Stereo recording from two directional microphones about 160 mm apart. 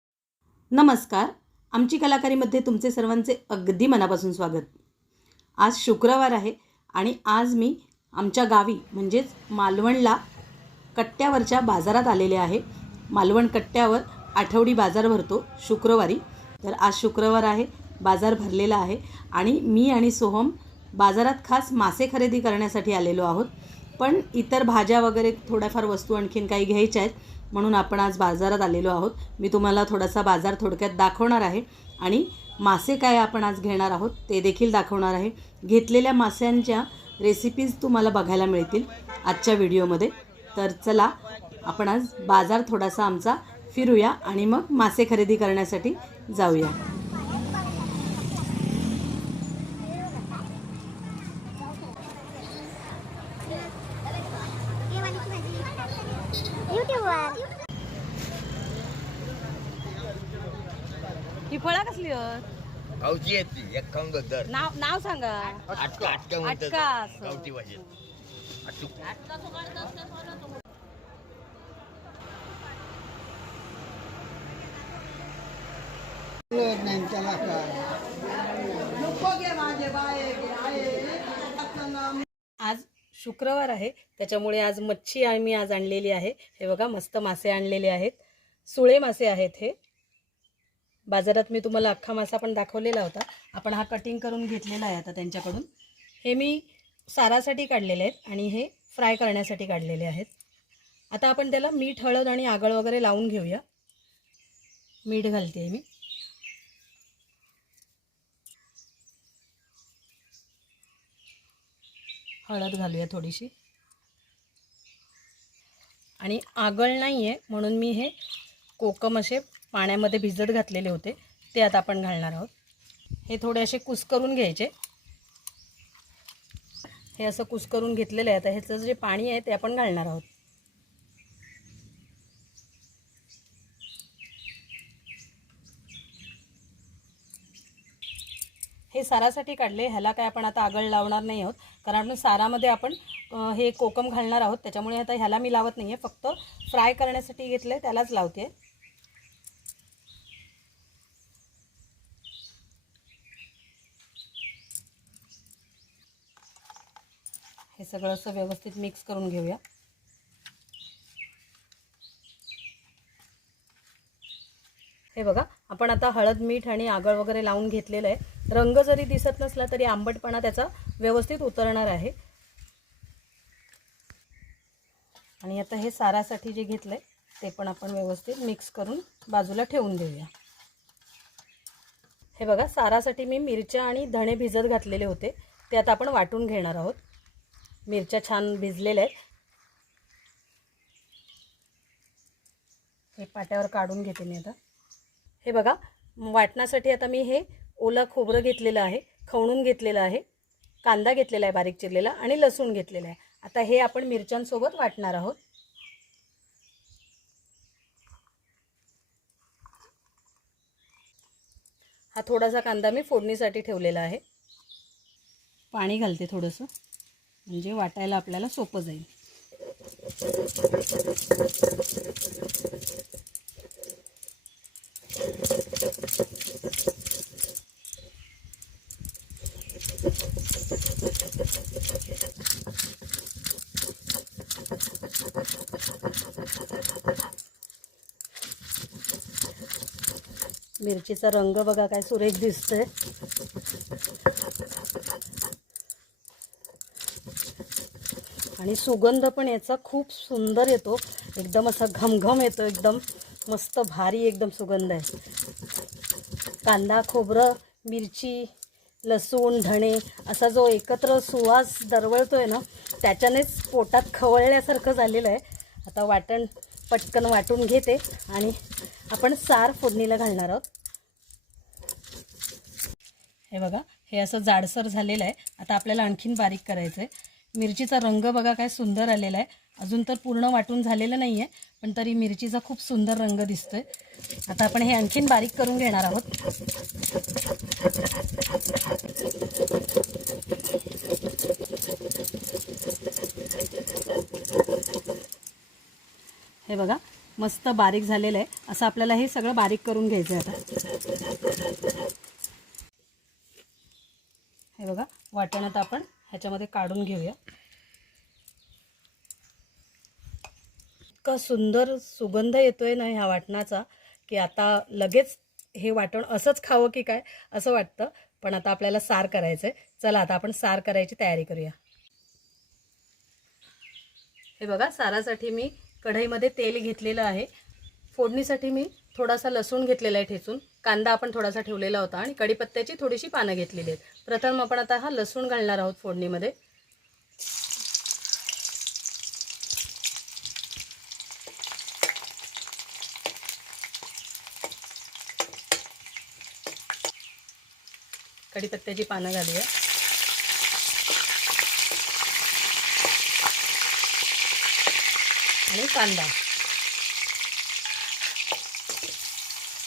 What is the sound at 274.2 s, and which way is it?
A woman's voice, 40° left (ahead or behind).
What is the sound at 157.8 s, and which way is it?
Speech, 35° left (ahead or behind).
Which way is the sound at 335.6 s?
20° right (ahead or behind).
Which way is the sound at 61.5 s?
Centre (ahead or behind).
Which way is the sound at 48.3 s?
45° right (ahead or behind).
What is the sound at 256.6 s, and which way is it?
Speech, 45° left (ahead or behind).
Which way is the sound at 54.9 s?
10° left (ahead or behind).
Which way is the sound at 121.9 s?
30° left (ahead or behind).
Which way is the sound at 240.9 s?
45° left (ahead or behind).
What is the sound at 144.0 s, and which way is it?
Speech, 35° left (ahead or behind).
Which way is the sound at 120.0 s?
40° left (ahead or behind).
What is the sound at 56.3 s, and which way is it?
Vehicle, 10° left (ahead or behind).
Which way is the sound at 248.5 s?
40° left (ahead or behind).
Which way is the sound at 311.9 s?
50° left (ahead or behind).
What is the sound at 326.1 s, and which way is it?
A woman's voice, 15° right (ahead or behind).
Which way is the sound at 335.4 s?
5° right (ahead or behind).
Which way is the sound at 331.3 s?
15° right (ahead or behind).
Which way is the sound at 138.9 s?
40° left (ahead or behind).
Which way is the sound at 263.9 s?
50° left (ahead or behind).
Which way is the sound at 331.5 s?
Centre (ahead or behind).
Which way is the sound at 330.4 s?
5° right (ahead or behind).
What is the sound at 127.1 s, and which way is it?
Speech, 45° left (ahead or behind).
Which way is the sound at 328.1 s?
20° right (ahead or behind).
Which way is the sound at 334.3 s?
15° right (ahead or behind).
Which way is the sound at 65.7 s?
45° left (ahead or behind).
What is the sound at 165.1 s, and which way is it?
Speech, 40° left (ahead or behind).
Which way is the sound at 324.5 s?
5° right (ahead or behind).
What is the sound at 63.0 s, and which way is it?
Speech, 90° left.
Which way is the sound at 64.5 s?
5° left (ahead or behind).